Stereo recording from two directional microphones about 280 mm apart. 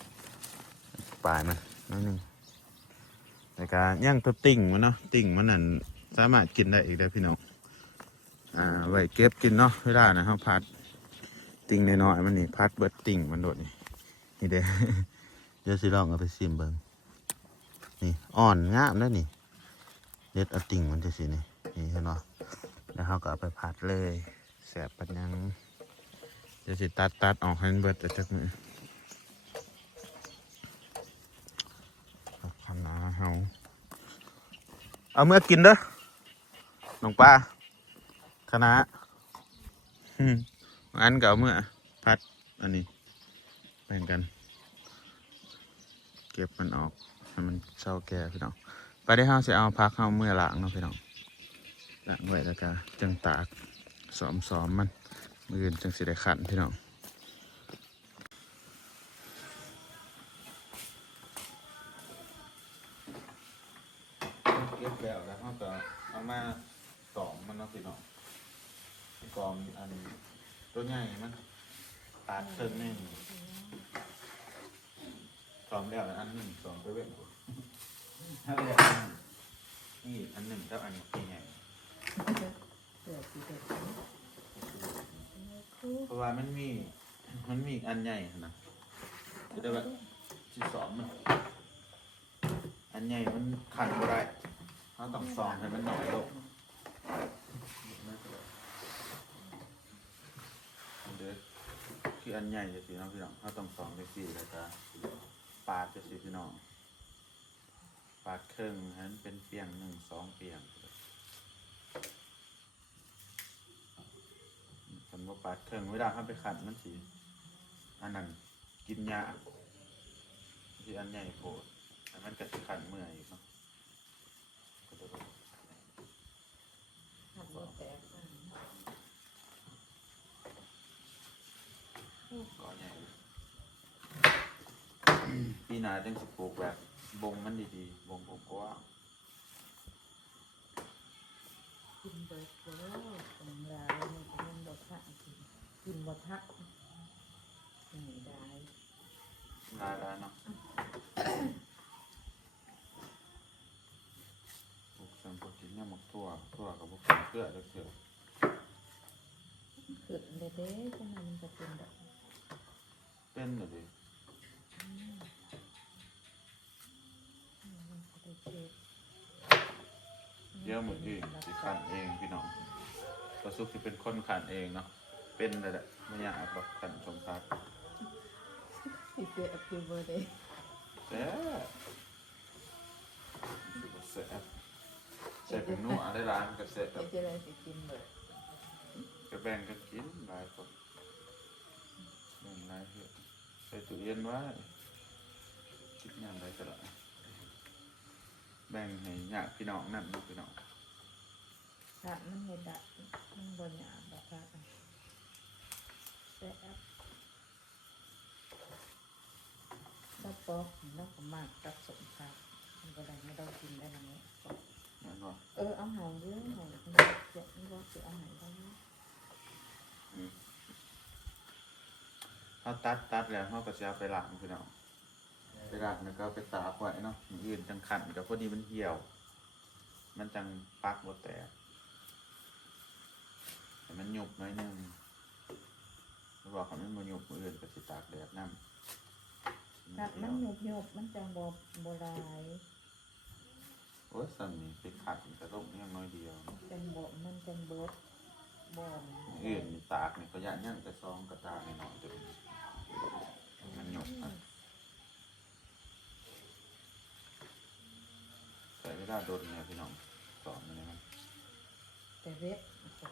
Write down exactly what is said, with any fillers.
ปลายมันนั่นนึงแต่การย่างตัวติ่งมันเนาะติ่งมันนั่นสามารถกินได้อีกได้พี่น้องอ่าไว้เก็บกินเนาะเวลานะครับพัดติ่งน้อยๆมันนี่พัดเบิดติ่งมันโดดนี่นี่เด้เดี๋ยวสิลองเอาไปซิมเบิ้งนี่อ่อนงามแล้วนี่เด็ดเอาติ่งมันจะสินี่นี่เห็นเนาะแล้วเขาก็เอาไปผัดเลยแสบปัญญังเดี๋ยวสิตัดตัดออกให้เบิดจากมือขนาดเฮาเอาเมื่อกินเด้อน้องปลาคณะอันเก่าเมื่อพัดอันนี้แบ่งกันเก็บมันออกให้มันเศร้าแก่พี่น้องไปได้ห้าจะเอาพักเข้าเมื่อล้างเนาะพี่น้องล้างไว้แล้วก็จังตากซ้อมซ้อมมันมือจังสิได้ขันพี่น้องเก็บแล้วแล้วเขาจะเอามาตอกมันเนาะพี่น้องกองอันตัวใหญ่มันตัดเส้นนี่ตอกแล้วอันหนึ่งสองไปเว้นถ้าเรียกนี่อันหนึ่งเท่าอันนี้ใหญ่เพราะว่ามันมีมันมีอันใหญ่นะจะได้แบบที่สองมันอันใหญ่มันขันก็ได้เขาต้องซองให้มันหน่อยลงเด็กคืออันใหญ่จะสีน้องพี่น้องเขาต้องซองไปสี่แล้วก็ปาดจะสีพี่น้องปาดครึ่งให้มันเป็นเปียงหนึ่งสองเปียงสมมติปาดเครื่องเวลาเขาไปขัดมันสีอันนั้นกินยาที่อันใหญ่โผล่แต่มันก็จะขัดเมื่อยอยู่เนาะก่อนใหญ่ปีหน้าจึงจะปลูกแบบบงมันดีๆบงบงกว้างกินเบิร์ดแล้วของเราเนี่ยกินบดทักกินบดทักไม่ได้ได้แล้วเนาะปลูกสัมปกินเนี่ยหมกทั่วทั่วกับพวกเกลือเกลือเกลือเด็ดๆทำไมมันจะเป็นแบบเป็นหรือดิเยอะเหมือนที่ที่ขันเองพี่น้องประสุกที่เป็นคนขันเองเนาะเป็นเลยแหละไม่อยากแบบขันชมพักอีเตอคือเบอร์เดย์แซ่บแซ่บแซ่บเป็นนัวได้ร้านกับแซ่บแบบจะได้สิกินเลยจะแบ่งกันกินหลายคนแบ่งหลายเพื่อใส่ตู้เย็นไว้คิดงานอะไรก็ได้แบ่งให้ญาติพี่น้องนั่นพี่น้องถ้ามันไม่ดับมันบนหยาบแบบว่าแซ่บถ้าปอกแล้วก็มากตัดสมครับมันก็ได้ไม่ต้องกินได้แบบนี้เออเอาหางเยอะหางเยอะเยอะนี่ก็คือเอาหางได้เยอะเขาตัดตัดแล้วเขาก็จะเอาไปล้างพี่น้องไปล้างแล้วก็ไปตากไว้เนาะอย่างอื่นจังขันกับพอดีมันเหี่ยวมันจังปักหมดแต่แต่มันหยุบน้อยนึงเขาบอกเขาไม่มาหยุบอื่นก็สิตากแดดน้ำตัดมันหยุบหยุบมันจังบ่บ่ลายโอ้ยสั่นนี่ไปขัดกระด้งยังน้อยเดียวจังบ่มันจังเบิดบ่อื่นตากนี่ก็ย่างย่างกระซองกระตากหน่อยจนมันหยุบแต่ไม่ได้โดนเนี่ยพี่น้องสอนอะไรมั้ยแต่เวท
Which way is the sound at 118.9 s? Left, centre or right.
Centre.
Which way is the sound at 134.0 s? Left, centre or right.
Centre.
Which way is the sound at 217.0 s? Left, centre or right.
Centre.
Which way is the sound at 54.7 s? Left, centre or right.
Centre.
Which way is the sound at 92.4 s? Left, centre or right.
Centre.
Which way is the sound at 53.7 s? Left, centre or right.
Left.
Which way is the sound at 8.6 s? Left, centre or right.
Left.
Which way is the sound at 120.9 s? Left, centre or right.
Centre.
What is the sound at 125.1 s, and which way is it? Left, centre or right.
Speech, centre.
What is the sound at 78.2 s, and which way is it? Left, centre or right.
Stir, centre.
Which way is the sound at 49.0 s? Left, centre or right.
Centre.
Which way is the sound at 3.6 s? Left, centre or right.
Centre.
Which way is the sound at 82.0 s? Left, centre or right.
Centre.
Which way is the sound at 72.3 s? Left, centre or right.
Centre.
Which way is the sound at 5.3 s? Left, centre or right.
Left.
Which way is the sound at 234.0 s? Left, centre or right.
Centre.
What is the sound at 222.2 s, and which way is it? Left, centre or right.
Speech, centre.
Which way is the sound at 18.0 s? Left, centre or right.
Centre.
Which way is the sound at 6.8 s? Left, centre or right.
Left.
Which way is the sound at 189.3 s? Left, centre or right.
Centre.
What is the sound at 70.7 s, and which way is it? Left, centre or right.
Speech, centre.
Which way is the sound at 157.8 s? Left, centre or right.
Centre.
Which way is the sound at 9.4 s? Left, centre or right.
Left.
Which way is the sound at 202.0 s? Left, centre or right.
Centre.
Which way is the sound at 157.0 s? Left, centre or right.
Centre.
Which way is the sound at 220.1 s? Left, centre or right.
Centre.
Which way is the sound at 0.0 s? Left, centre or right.
Centre.